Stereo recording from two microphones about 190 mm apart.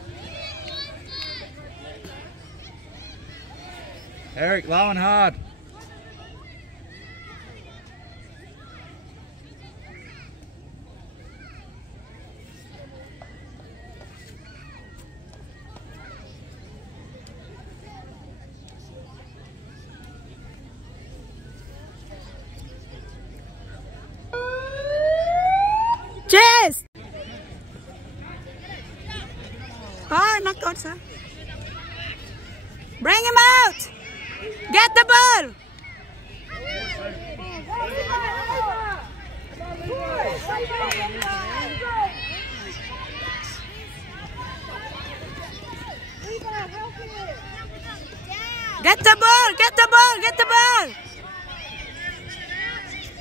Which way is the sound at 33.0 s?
15° right (ahead or behind).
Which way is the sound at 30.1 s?
10° right (ahead or behind).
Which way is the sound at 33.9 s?
45° left (ahead or behind).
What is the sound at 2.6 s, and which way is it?
Honk, 15° left (ahead or behind).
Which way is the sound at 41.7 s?
50° left (ahead or behind).